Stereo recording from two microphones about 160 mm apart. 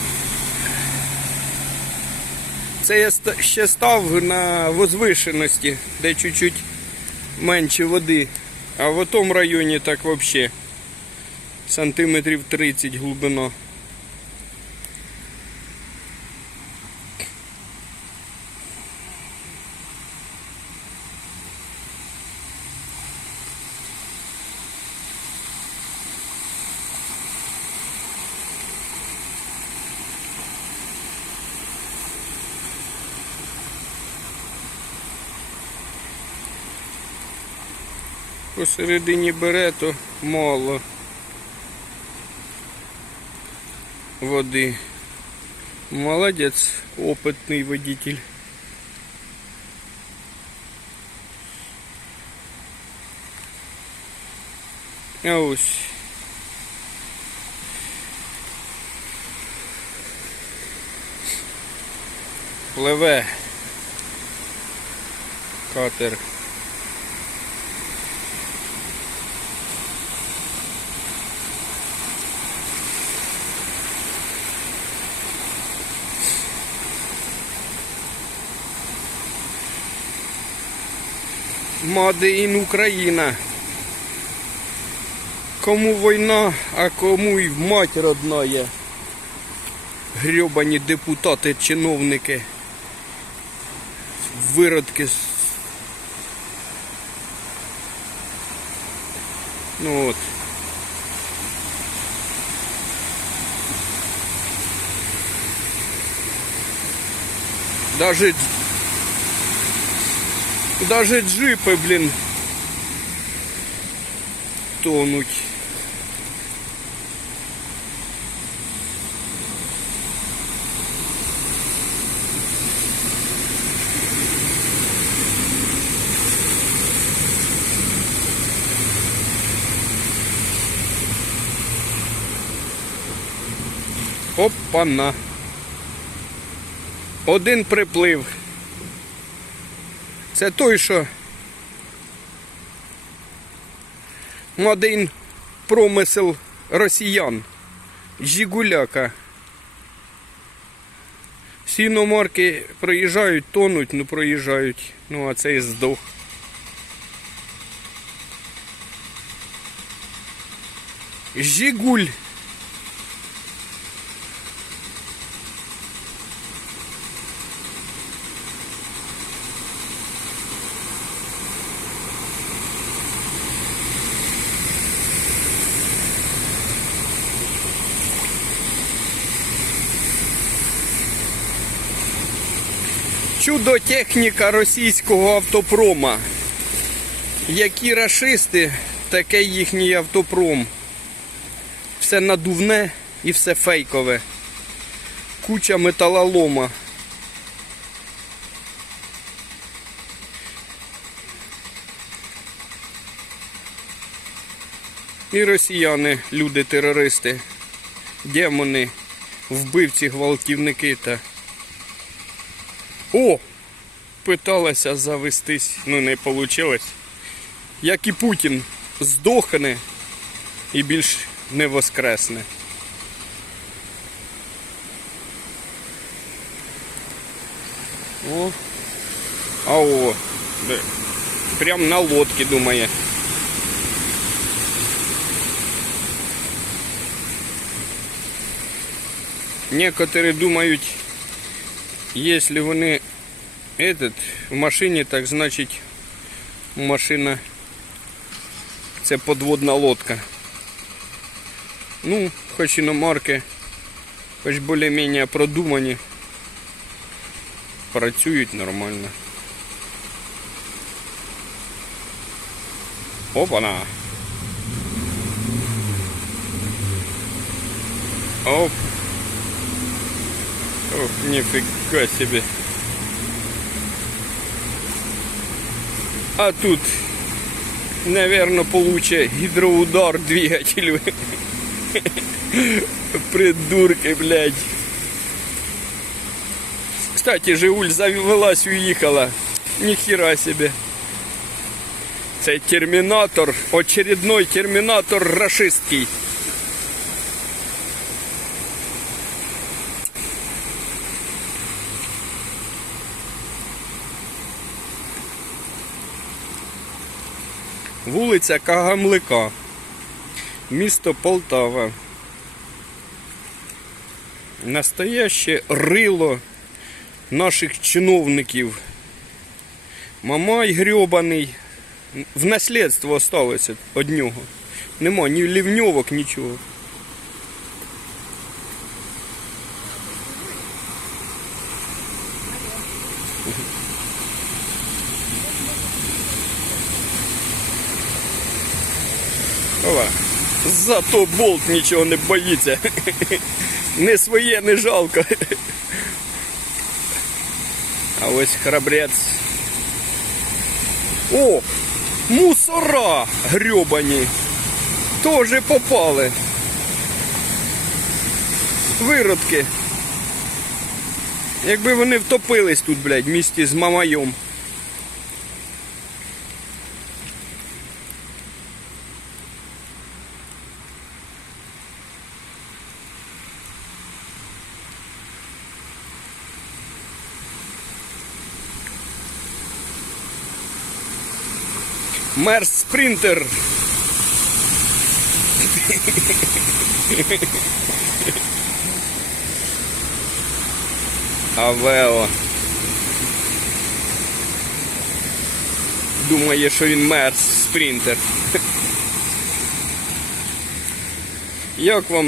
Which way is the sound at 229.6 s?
5° left (ahead or behind).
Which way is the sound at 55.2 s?
Centre (ahead or behind).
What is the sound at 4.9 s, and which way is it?
Speech, 10° left (ahead or behind).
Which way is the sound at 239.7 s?
5° left (ahead or behind).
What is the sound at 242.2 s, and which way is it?
Speech, centre (ahead or behind).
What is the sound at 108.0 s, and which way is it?
Speech, centre (ahead or behind).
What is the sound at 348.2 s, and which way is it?
Speech, 5° left (ahead or behind).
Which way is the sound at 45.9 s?
5° left (ahead or behind).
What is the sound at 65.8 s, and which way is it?
Speech, centre (ahead or behind).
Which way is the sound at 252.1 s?
Centre (ahead or behind).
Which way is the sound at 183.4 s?
Centre (ahead or behind).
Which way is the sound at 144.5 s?
Centre (ahead or behind).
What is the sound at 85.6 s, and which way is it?
Speech, centre (ahead or behind).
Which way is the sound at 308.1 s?
Centre (ahead or behind).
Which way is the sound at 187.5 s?
Centre (ahead or behind).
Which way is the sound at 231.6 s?
Centre (ahead or behind).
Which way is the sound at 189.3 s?
Centre (ahead or behind).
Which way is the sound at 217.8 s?
Centre (ahead or behind).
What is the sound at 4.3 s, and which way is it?
Speech, 20° left (ahead or behind).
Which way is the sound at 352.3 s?
Centre (ahead or behind).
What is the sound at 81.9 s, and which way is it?
Speech, centre (ahead or behind).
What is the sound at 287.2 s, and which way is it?
Speech, centre (ahead or behind).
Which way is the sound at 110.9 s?
5° left (ahead or behind).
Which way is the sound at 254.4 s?
Centre (ahead or behind).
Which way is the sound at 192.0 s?
Centre (ahead or behind).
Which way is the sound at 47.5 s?
5° right (ahead or behind).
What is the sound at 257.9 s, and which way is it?
Speech, centre (ahead or behind).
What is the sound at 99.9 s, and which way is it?
Speech, centre (ahead or behind).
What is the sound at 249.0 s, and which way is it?
Speech, centre (ahead or behind).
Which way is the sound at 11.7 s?
Centre (ahead or behind).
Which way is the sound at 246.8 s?
10° left (ahead or behind).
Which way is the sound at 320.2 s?
Centre (ahead or behind).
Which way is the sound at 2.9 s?
Centre (ahead or behind).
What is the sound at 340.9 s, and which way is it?
Speech, centre (ahead or behind).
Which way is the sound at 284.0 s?
Centre (ahead or behind).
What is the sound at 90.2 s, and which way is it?
Speech, centre (ahead or behind).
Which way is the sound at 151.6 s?
Centre (ahead or behind).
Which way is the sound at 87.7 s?
20° right (ahead or behind).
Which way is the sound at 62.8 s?
5° left (ahead or behind).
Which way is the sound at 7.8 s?
15° left (ahead or behind).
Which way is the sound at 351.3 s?
20° left (ahead or behind).